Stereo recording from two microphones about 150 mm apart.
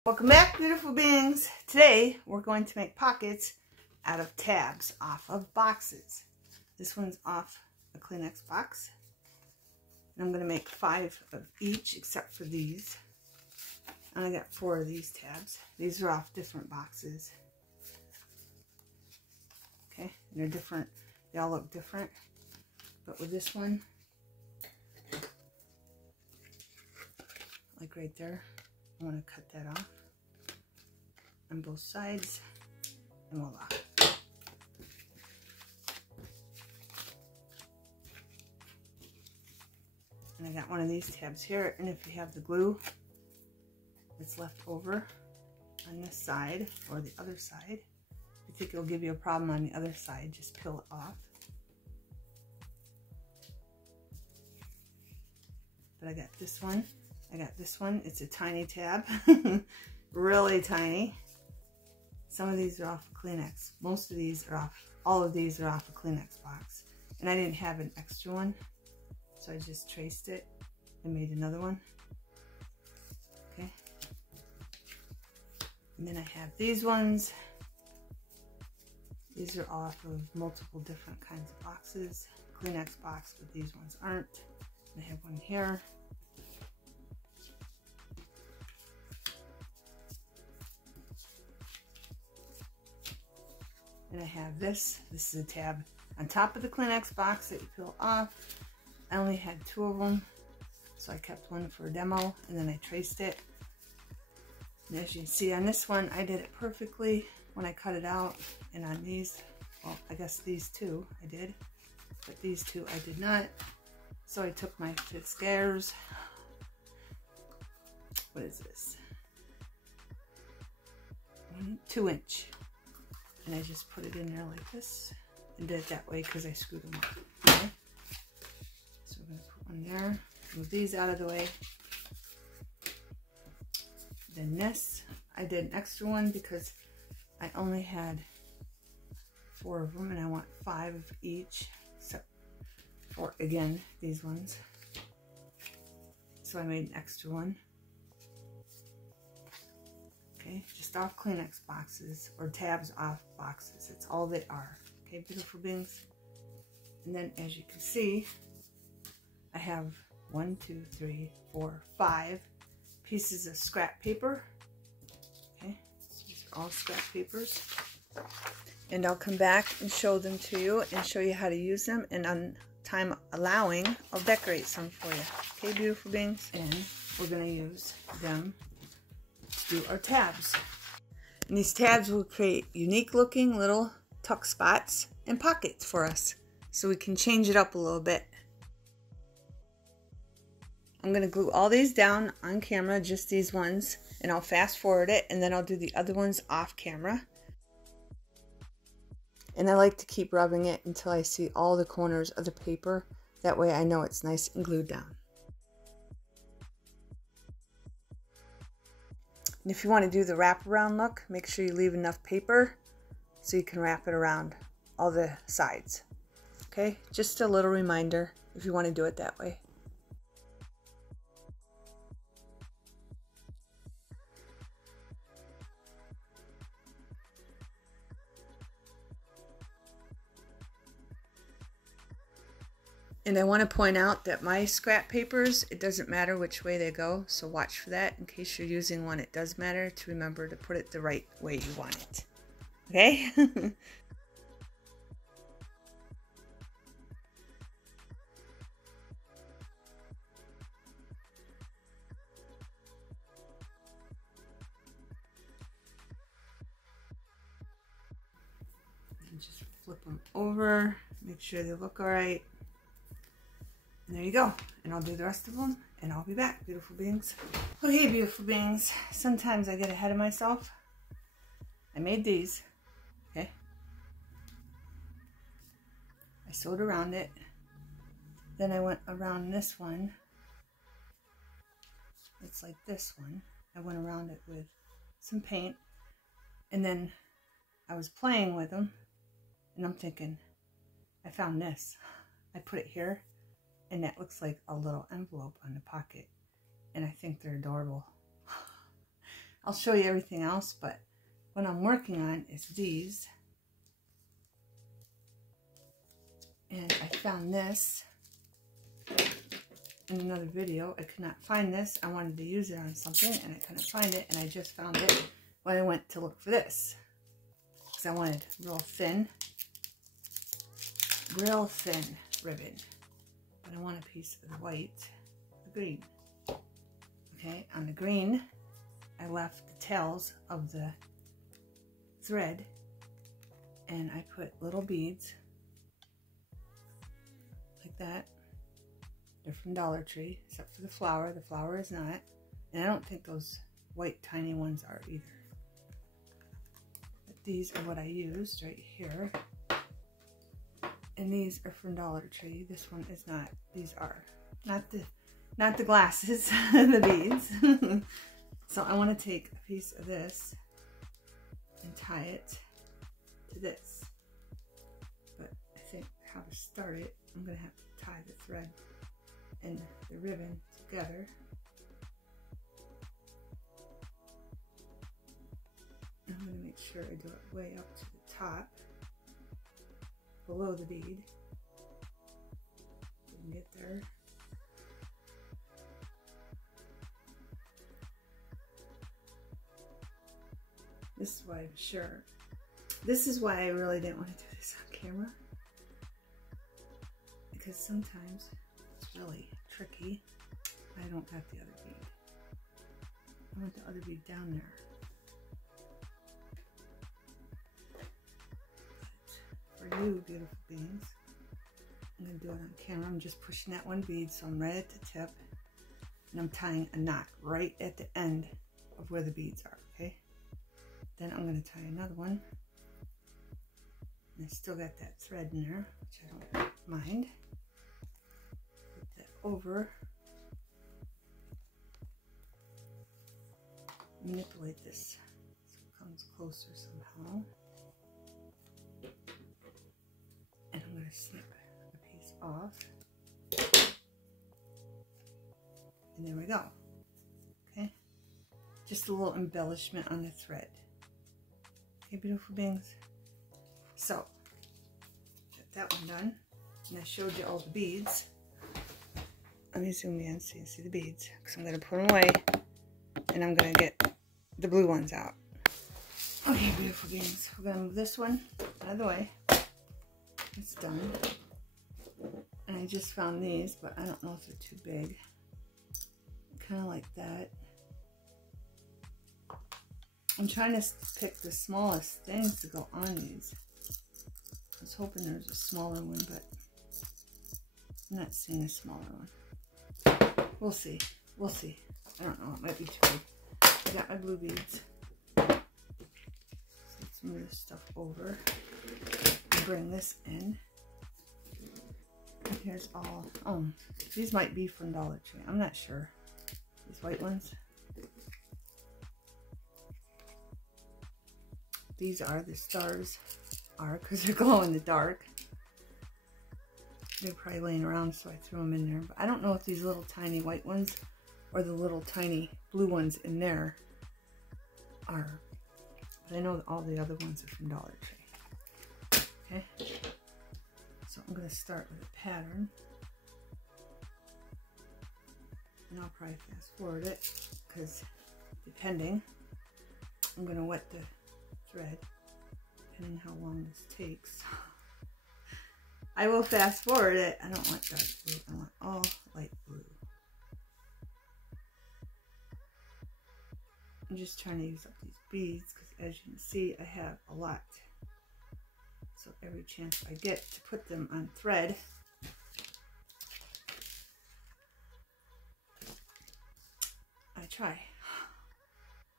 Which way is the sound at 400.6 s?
25° right (ahead or behind).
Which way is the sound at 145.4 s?
5° left (ahead or behind).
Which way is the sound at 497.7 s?
20° right (ahead or behind).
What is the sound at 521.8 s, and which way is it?
Speech, 30° right (ahead or behind).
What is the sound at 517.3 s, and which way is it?
Speech, 20° right (ahead or behind).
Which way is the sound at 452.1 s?
25° right (ahead or behind).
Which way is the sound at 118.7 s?
15° right (ahead or behind).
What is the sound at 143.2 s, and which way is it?
Speech, 25° right (ahead or behind).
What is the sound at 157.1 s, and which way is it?
Speech, 30° right (ahead or behind).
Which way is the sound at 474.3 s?
30° right (ahead or behind).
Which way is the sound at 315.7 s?
25° right (ahead or behind).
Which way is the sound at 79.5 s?
20° right (ahead or behind).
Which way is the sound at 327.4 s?
25° right (ahead or behind).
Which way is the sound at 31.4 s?
15° right (ahead or behind).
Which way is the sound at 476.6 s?
30° right (ahead or behind).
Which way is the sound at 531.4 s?
30° right (ahead or behind).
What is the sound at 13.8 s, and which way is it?
Speech, 20° right (ahead or behind).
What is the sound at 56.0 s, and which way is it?
Speech, 20° right (ahead or behind).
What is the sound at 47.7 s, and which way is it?
Speech, 20° right (ahead or behind).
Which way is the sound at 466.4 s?
40° right (ahead or behind).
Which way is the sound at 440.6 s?
30° right (ahead or behind).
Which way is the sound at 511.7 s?
25° right (ahead or behind).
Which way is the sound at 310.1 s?
30° right (ahead or behind).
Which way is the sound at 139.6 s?
25° right (ahead or behind).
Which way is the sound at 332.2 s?
20° right (ahead or behind).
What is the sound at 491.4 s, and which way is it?
Speech, 50° right (ahead or behind).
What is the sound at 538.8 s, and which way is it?
Speech, 30° right (ahead or behind).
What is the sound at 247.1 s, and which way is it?
Music, centre (ahead or behind).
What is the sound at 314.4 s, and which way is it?
Speech, 35° right (ahead or behind).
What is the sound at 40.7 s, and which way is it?
Speech, 20° right (ahead or behind).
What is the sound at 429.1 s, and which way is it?
Music, 30° right (ahead or behind).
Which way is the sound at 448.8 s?
25° right (ahead or behind).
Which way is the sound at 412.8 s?
25° right (ahead or behind).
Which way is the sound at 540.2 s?
35° right (ahead or behind).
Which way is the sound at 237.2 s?
Centre (ahead or behind).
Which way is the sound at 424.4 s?
20° right (ahead or behind).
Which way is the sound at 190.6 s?
Centre (ahead or behind).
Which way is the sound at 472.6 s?
25° right (ahead or behind).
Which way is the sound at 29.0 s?
15° right (ahead or behind).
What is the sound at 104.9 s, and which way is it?
Speech, 15° right (ahead or behind).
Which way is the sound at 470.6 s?
30° right (ahead or behind).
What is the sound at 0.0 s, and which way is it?
Speech, 25° right (ahead or behind).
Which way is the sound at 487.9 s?
25° right (ahead or behind).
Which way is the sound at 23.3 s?
35° right (ahead or behind).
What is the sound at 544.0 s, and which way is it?
Speech, 30° right (ahead or behind).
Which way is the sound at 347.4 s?
25° right (ahead or behind).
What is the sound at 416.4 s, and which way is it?
Speech, 20° right (ahead or behind).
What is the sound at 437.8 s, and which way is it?
Music, 5° left (ahead or behind).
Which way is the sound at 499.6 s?
25° right (ahead or behind).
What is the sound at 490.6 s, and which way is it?
A child's voice, 35° right (ahead or behind).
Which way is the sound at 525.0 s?
25° right (ahead or behind).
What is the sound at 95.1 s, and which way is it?
Speech, 15° right (ahead or behind).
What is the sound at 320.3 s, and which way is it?
Crumpling, 20° right (ahead or behind).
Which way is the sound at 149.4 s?
5° left (ahead or behind).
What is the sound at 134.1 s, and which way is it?
Speech, 30° right (ahead or behind).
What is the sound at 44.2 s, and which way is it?
Speech, 20° right (ahead or behind).